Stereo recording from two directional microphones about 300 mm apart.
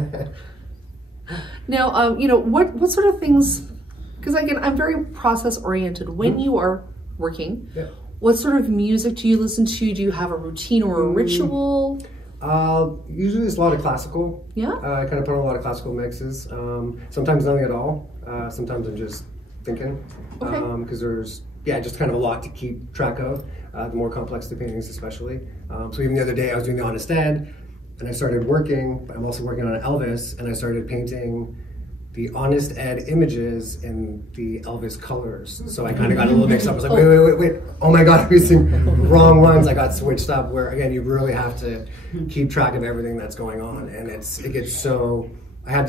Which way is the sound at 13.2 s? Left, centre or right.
Centre.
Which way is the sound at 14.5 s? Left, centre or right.
Centre.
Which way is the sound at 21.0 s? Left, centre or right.
Centre.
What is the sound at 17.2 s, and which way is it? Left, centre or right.
Speech, centre.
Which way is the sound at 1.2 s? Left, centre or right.
Centre.